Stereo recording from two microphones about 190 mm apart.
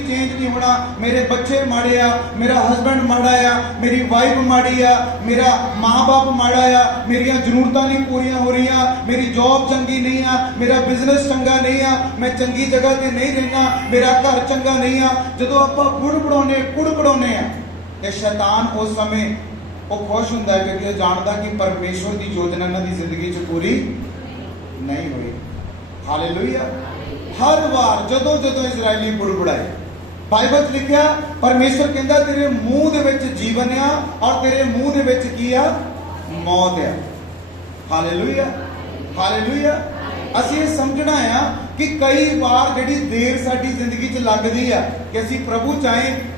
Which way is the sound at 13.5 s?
35° left (ahead or behind).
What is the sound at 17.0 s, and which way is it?
A man's voice, 35° left (ahead or behind).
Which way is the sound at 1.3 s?
35° left (ahead or behind).